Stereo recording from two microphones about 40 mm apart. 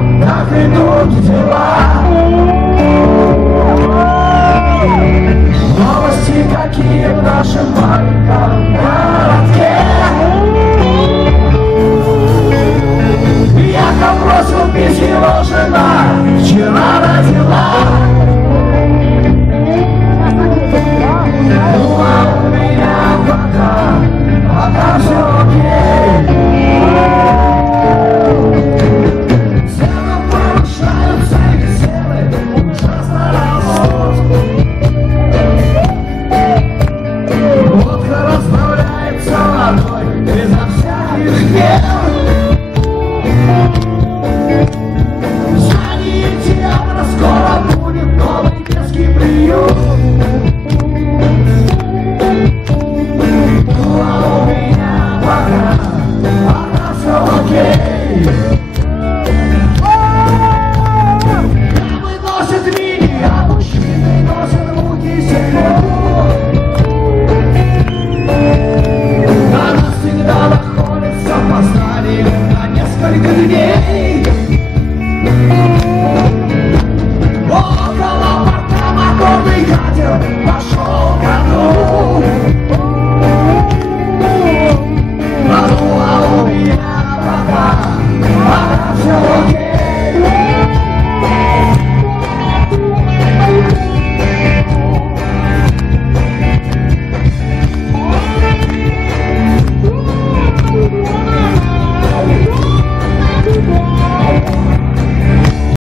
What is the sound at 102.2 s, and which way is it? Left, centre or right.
Music, centre.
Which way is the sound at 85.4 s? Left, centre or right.
Centre.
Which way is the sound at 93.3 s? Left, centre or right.
Centre.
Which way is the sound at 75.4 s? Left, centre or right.
Centre.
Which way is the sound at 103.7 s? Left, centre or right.
Centre.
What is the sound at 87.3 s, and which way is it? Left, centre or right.
Music, centre.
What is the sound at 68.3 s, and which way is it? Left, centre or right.
Music, right.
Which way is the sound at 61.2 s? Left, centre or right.
Centre.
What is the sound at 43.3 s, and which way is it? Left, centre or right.
Music, centre.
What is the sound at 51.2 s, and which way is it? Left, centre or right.
Music, centre.